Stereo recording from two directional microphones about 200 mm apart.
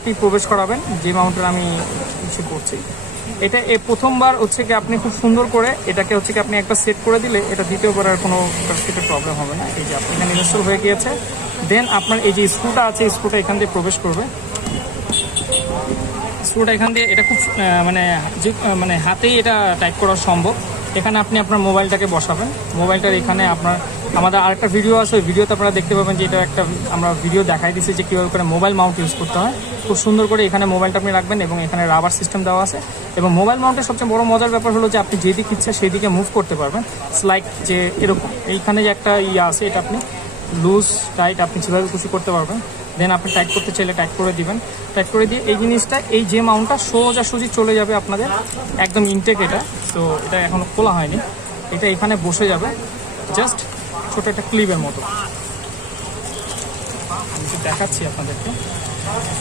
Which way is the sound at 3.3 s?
20° left (ahead or behind).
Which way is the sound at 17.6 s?
35° left (ahead or behind).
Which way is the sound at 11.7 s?
20° left (ahead or behind).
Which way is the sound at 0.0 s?
15° left (ahead or behind).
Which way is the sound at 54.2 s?
25° left (ahead or behind).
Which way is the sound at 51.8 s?
20° left (ahead or behind).